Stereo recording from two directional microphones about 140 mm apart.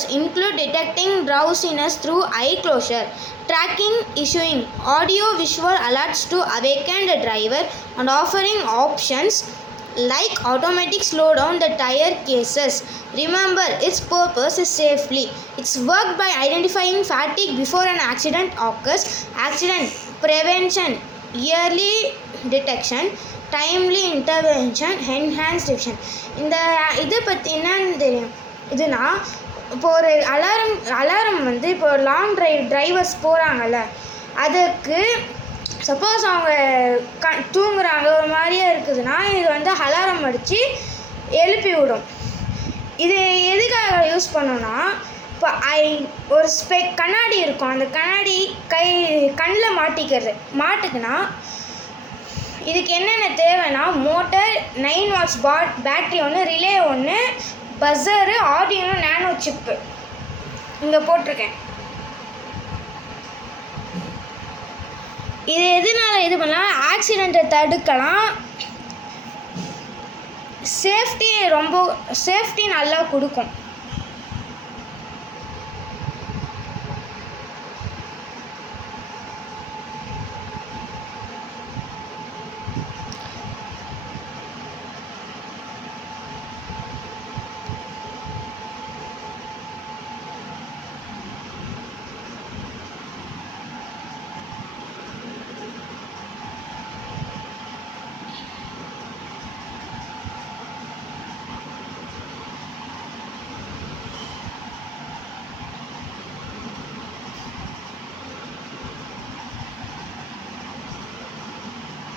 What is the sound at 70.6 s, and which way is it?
A woman's voice, 15° left (ahead or behind).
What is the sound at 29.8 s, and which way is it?
Speech, 20° left (ahead or behind).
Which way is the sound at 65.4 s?
15° left (ahead or behind).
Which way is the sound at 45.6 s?
15° left (ahead or behind).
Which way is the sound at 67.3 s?
10° left (ahead or behind).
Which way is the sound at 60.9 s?
5° left (ahead or behind).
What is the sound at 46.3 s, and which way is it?
A woman's voice, 15° left (ahead or behind).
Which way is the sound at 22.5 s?
20° left (ahead or behind).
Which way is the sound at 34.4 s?
20° left (ahead or behind).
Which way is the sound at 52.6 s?
15° left (ahead or behind).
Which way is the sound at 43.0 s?
20° left (ahead or behind).